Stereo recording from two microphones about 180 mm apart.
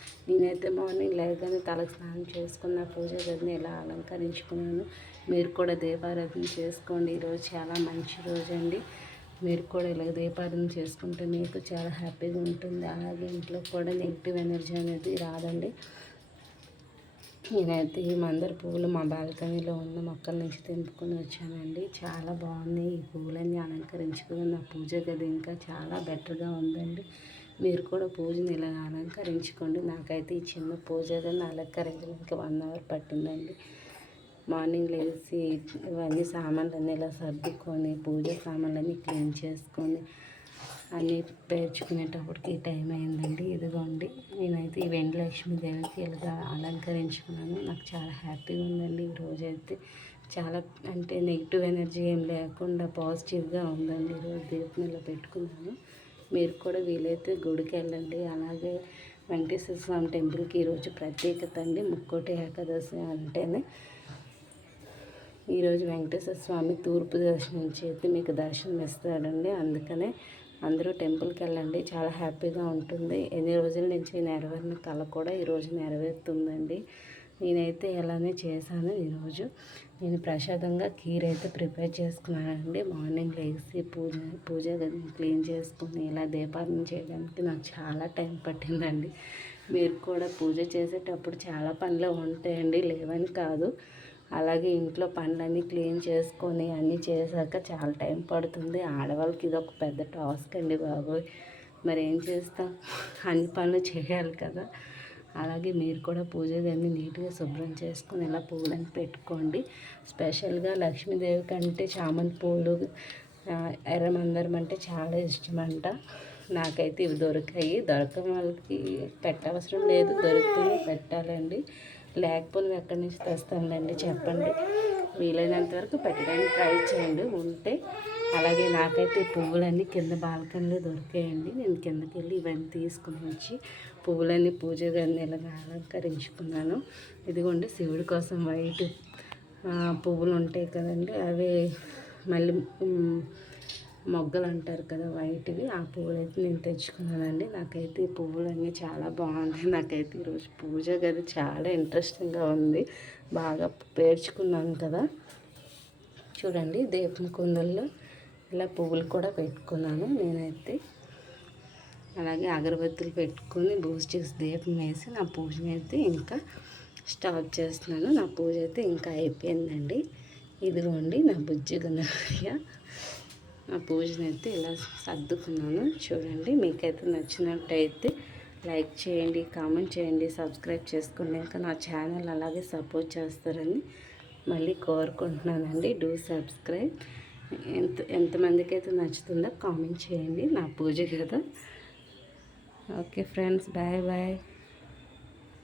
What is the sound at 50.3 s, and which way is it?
A woman's voice, 10° left (ahead or behind).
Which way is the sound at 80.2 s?
10° left (ahead or behind).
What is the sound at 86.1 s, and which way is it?
Speech, 5° left (ahead or behind).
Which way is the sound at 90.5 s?
10° left (ahead or behind).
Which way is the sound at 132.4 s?
10° left (ahead or behind).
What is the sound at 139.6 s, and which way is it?
Speech, 10° left (ahead or behind).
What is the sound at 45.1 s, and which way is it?
A woman's voice, 10° left (ahead or behind).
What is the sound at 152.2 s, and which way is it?
A woman's voice, 5° left (ahead or behind).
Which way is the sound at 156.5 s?
20° right (ahead or behind).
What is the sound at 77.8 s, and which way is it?
Speech, 10° left (ahead or behind).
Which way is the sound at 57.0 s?
10° left (ahead or behind).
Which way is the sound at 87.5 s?
10° left (ahead or behind).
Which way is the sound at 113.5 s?
10° left (ahead or behind).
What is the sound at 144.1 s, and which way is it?
Speech, 10° left (ahead or behind).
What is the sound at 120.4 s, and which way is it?
Speech, 25° left (ahead or behind).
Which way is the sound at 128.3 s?
5° left (ahead or behind).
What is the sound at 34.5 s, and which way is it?
Speech, 10° left (ahead or behind).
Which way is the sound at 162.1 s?
5° right (ahead or behind).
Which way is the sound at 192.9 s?
Centre (ahead or behind).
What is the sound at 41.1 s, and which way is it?
Speech, 10° left (ahead or behind).